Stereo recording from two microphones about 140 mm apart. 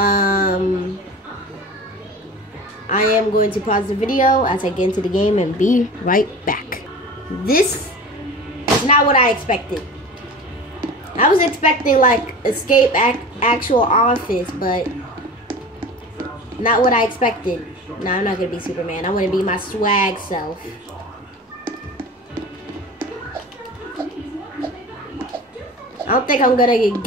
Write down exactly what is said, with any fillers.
Um, I am going to pause the video as I get into the game and be right back. This is not what I expected. I was expecting like escape ac actual office, but not what I expected. No, I'm not gonna be Superman. I want to be my swag self. I don't think I'm gonna get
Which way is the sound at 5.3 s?
60° left (ahead or behind).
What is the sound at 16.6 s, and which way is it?
A woman's voice, 75° left (ahead or behind).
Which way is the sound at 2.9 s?
90° left.